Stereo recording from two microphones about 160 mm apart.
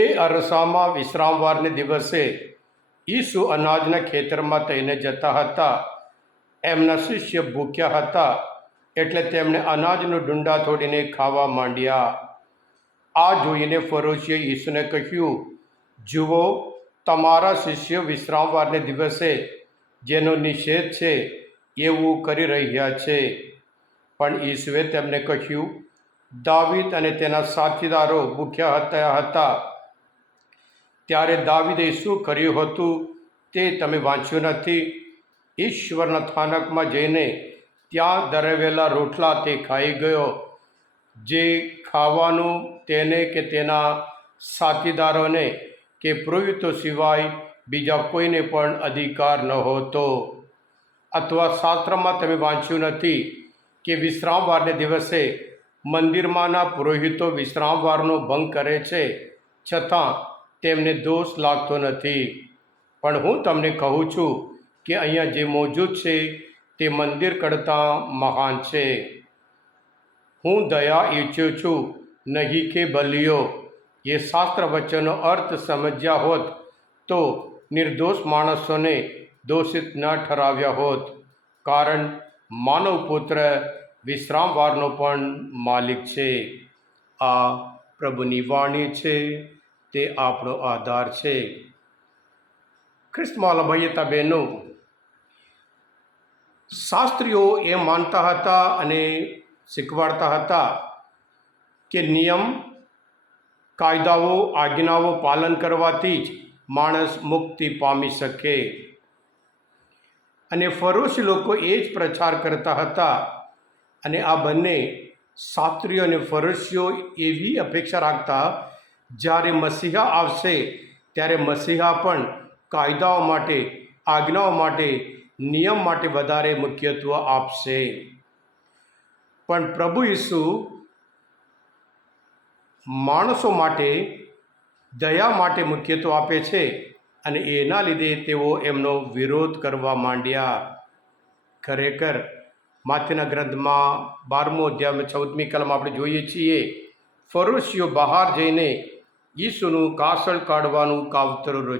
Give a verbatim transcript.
અરસામાં વિશ્રામવારને દિવસે ઈસુ અનાજના ખેતરમાં થઈને જતા હતા. એમના શિષ્ય ભૂખ્યા હતા, એટલે તેમણે અનાજનું ડુંડા તોડીને ખાવા માંડ્યા. આ જોઈને ફરોશીએ ઈસુને કહ્યું, જુઓ, તમારા શિષ્ય વિશ્રામવારને દિવસે જેનો નિષેધ છે એવું કરી રહ્યા છે. પણ ઈસુએ તેમને કહ્યું, દાવીદ અને તેના સાથીદારો ભૂખ્યા હતા હતા ત્યારે દાવીદે શું કર્યું હતું તે તમે વાંચ્યું નથી? ઈશ્વરના સ્થાનકમાં જઈને ત્યાં ધરાવેલા રોટલા તે ખાઈ ગયો. જે ખાવાનું તેને કે તેના સાથીદારોને કે પુરોહિતો સિવાય બીજા કોઈને પણ અધિકાર નહોતો. અથવા શાસ્ત્રમાં તમે વાંચ્યું નથી કે વિશ્રામવારને દિવસે મંદિરમાંના પુરોહિતો વિશ્રામવારનો ભંગ કરે છે, છતાં તેમને દોષ લાગતો નથી. પણ હું તમને કહું છું કે અહીંયા જે મોજૂદ છે તે મંદિર કરતાં મહાન છે. હું દયા ઈચ્છું છું, નહીં કે બલિઓ. એ શાસ્ત્ર વચનનો અર્થ સમજ્યા હોત તો નિર્દોષ માણસોને દોષિત ન ઠરાવ્યા હોત, કારણ માનવ પુત્ર વિશ્રામવારનો પણ માલિક છે. આ પ્રભુની વાણી છે, તે આપણો આધાર છે. ખ્રિસ્તમાં ભાઈઓ બહેનો, શાસ્ત્રીઓ એ માનતા હતા અને શીખવાડતા હતા કે નિયમ, કાયદાઓ, આજ્ઞાઓ પાલન કરવાથી જ માણસ મુક્તિ પામી શકે. અને ફરોશી લોકો એ જ પ્રચાર કરતા હતા. અને આ બંને શાસ્ત્રીઓ અને ફરોશીઓ એવી અપેક્ષા રાખતા, જ્યારે મસીહા આવશે ત્યારે મસીહા પણ કાયદાઓ માટે, આજ્ઞાઓ માટે, નિયમ માટે વધારે મુખ્યત્વ આપશે. પણ પ્રભુ ઈસુ માણસો માટે દયા માટે મુખ્યત્વ આપે છે, અને એના લીધે તેઓ એમનો વિરોધ કરવા માંડ્યા. ખરેખર માથેના ગ્રંથમાં બારમો અધ્યાયમાં ચૌદમી કલમ આપણે જોઈએ છીએ, ફરોશીઓ બહાર જઈને ઈસુનું કાસળ કાઢવાનું કાવતરું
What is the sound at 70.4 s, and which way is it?
A man's voice, 15° right (ahead or behind).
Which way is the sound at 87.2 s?
15° right (ahead or behind).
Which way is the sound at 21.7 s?
15° right (ahead or behind).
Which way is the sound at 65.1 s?
15° right (ahead or behind).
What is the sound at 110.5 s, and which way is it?
A man's voice, 20° right (ahead or behind).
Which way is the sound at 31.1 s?
15° right (ahead or behind).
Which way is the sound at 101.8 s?
20° right (ahead or behind).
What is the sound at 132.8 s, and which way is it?
A man's voice, 20° right (ahead or behind).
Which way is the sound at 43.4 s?
15° right (ahead or behind).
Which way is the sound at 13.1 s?
15° right (ahead or behind).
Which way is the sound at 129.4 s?
20° right (ahead or behind).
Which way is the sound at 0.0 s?
10° right (ahead or behind).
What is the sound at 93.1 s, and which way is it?
A man's voice, 20° right (ahead or behind).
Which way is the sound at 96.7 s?
20° right (ahead or behind).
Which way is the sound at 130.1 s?
20° right (ahead or behind).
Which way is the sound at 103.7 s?
15° right (ahead or behind).